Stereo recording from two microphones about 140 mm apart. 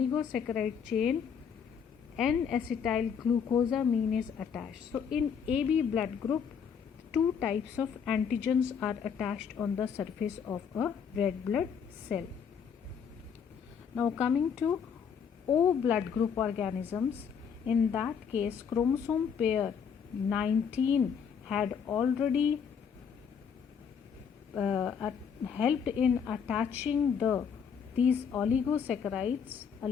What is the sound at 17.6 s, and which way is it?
A woman's voice, 10° right (ahead or behind).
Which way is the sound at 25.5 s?
5° right (ahead or behind).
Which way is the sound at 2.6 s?
Centre (ahead or behind).